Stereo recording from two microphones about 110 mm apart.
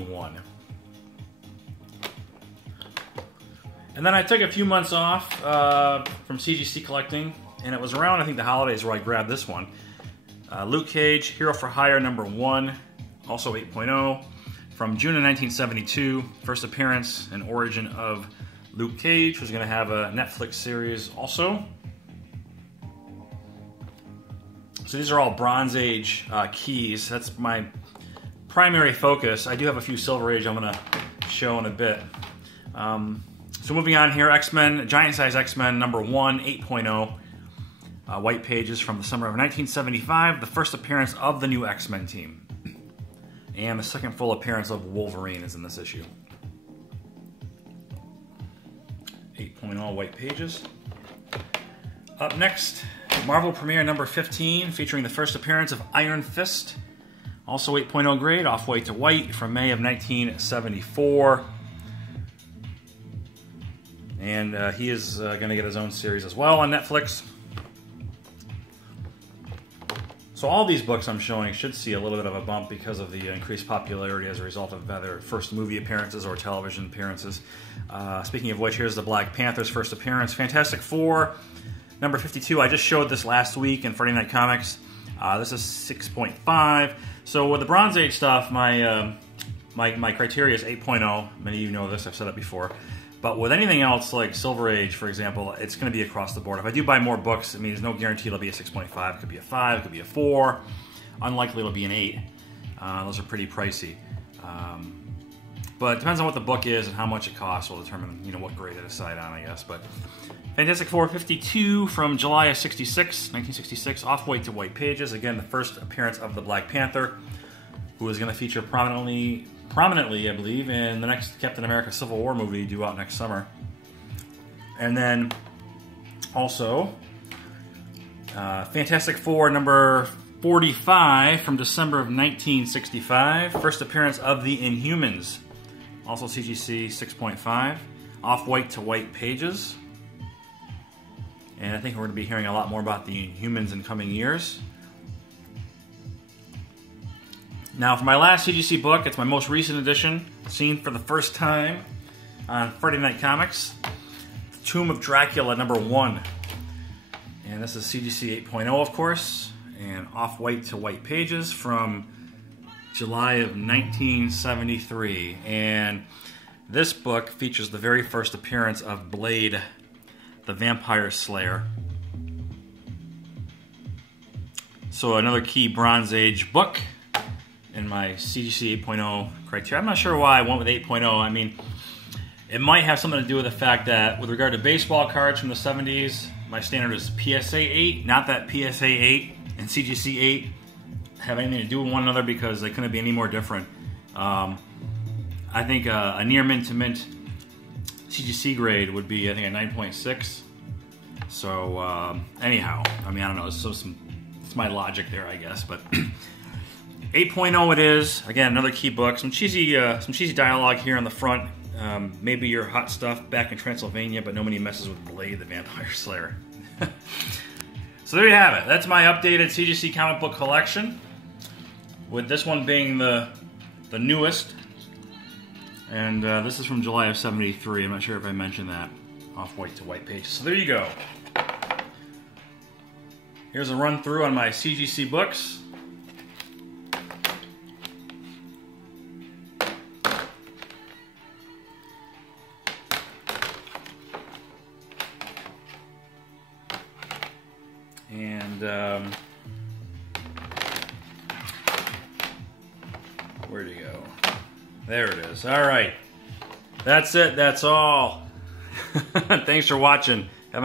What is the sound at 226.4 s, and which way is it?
Speech, 50° left (ahead or behind).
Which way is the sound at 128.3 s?
30° left (ahead or behind).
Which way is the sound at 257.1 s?
30° left (ahead or behind).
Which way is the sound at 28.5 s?
45° left (ahead or behind).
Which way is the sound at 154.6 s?
25° left (ahead or behind).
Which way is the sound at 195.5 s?
25° left (ahead or behind).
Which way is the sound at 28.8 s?
30° left (ahead or behind).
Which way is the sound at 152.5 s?
30° left (ahead or behind).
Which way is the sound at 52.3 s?
25° left (ahead or behind).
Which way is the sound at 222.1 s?
35° left (ahead or behind).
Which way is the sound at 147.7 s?
30° left (ahead or behind).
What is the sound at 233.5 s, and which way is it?
Speech, 30° left (ahead or behind).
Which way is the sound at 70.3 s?
35° left (ahead or behind).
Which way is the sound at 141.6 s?
25° left (ahead or behind).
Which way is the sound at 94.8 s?
35° left (ahead or behind).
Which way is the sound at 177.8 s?
45° left (ahead or behind).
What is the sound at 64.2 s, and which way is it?
Speech, 25° left (ahead or behind).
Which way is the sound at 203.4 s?
40° left (ahead or behind).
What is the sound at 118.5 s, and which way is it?
Speech, 45° left (ahead or behind).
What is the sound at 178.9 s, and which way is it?
Speech, 20° left (ahead or behind).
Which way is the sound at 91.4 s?
40° left (ahead or behind).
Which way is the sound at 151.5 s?
45° left (ahead or behind).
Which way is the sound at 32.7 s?
35° left (ahead or behind).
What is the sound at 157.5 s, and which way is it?
Speech, 25° left (ahead or behind).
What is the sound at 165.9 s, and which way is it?
Speech, 25° left (ahead or behind).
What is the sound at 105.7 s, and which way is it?
Speech, 30° left (ahead or behind).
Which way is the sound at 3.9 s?
30° left (ahead or behind).